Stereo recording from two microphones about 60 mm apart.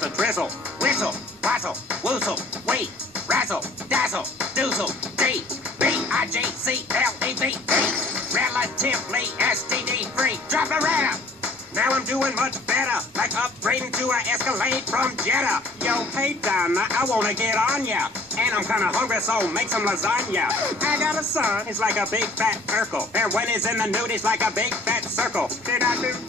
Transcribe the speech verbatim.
drizzle, whistle, wazzle, woozle, wee, razzle, dazzle, doozle, D, B, I, G, C, L, E, V, P, relatively S T D free. Drop around. Now I'm doing much better, like upgrading to a Escalade from Jetta. Yo, hey Donna, I wanna get on ya, and I'm kinda hungry, so make some lasagna. I got a son, he's like a big fat Urkel, and when he's in the nude, he's like a big fat circle. Did I do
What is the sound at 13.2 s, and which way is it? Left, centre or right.
Speech, right.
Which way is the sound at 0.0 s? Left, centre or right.
Right.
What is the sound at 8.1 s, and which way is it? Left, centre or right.
Music, right.